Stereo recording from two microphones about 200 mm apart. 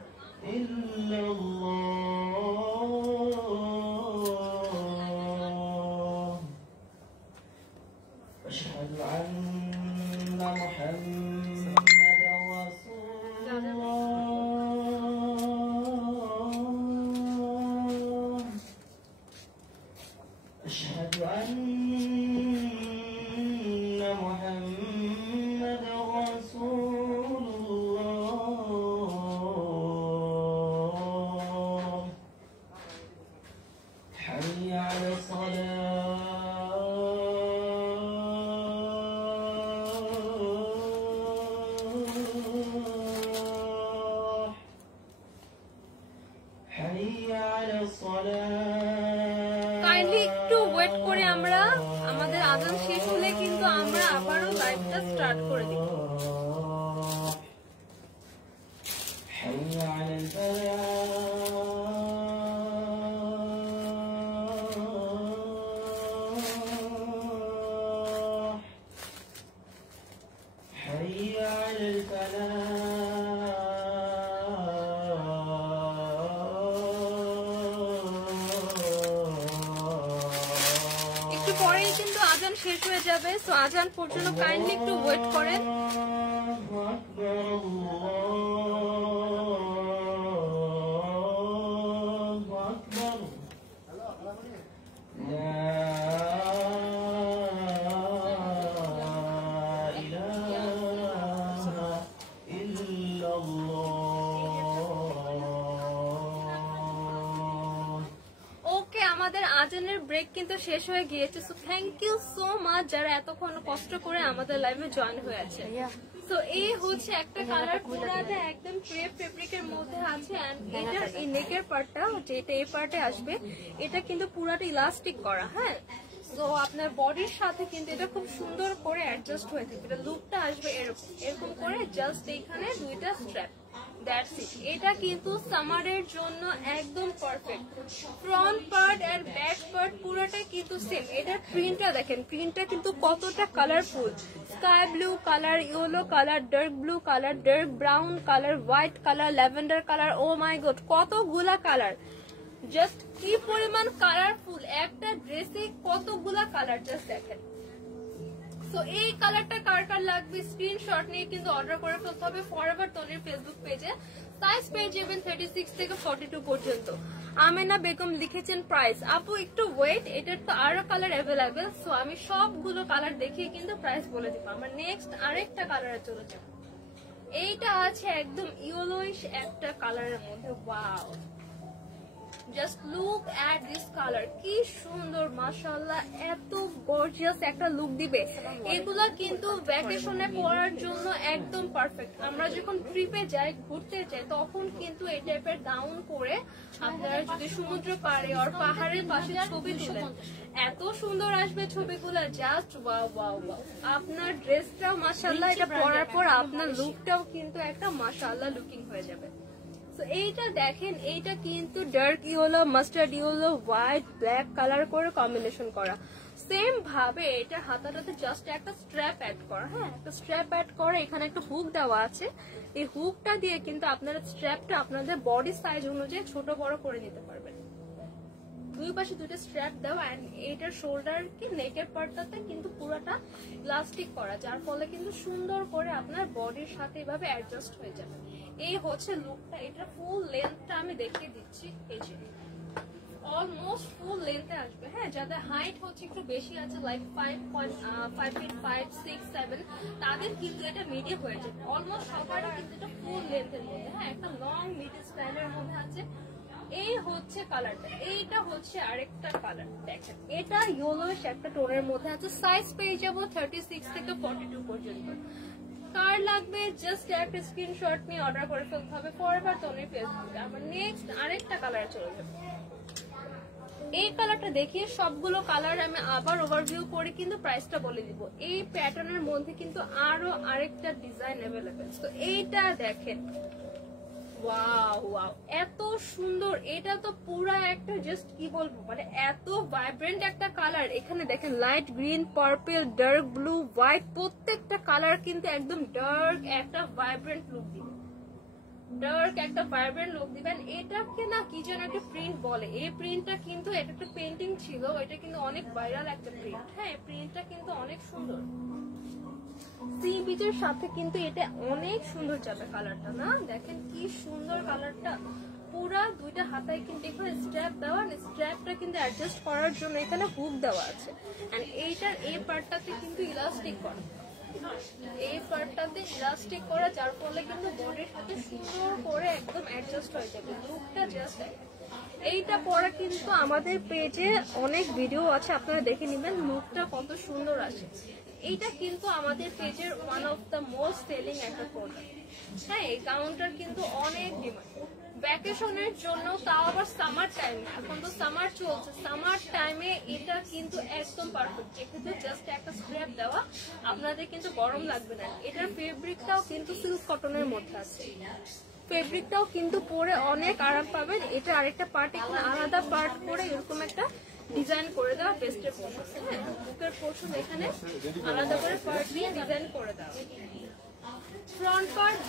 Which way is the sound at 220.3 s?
15° right (ahead or behind).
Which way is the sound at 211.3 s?
10° right (ahead or behind).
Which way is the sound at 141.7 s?
10° right (ahead or behind).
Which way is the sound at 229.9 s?
45° right (ahead or behind).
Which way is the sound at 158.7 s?
45° right (ahead or behind).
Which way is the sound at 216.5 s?
10° right (ahead or behind).